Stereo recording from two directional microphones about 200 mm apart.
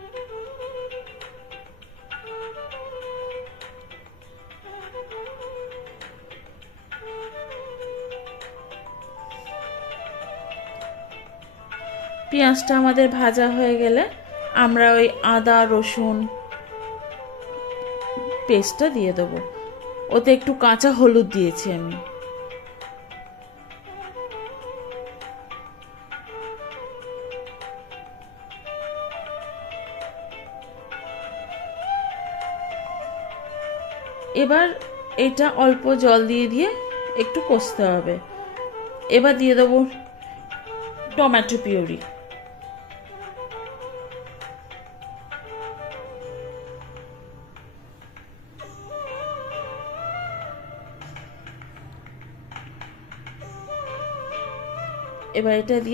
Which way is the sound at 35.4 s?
40° left (ahead or behind).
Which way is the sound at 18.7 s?
40° left (ahead or behind).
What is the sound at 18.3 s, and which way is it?
Music, 40° left (ahead or behind).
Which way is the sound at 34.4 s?
40° left (ahead or behind).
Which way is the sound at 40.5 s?
35° left (ahead or behind).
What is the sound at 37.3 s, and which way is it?
Speech, 40° left (ahead or behind).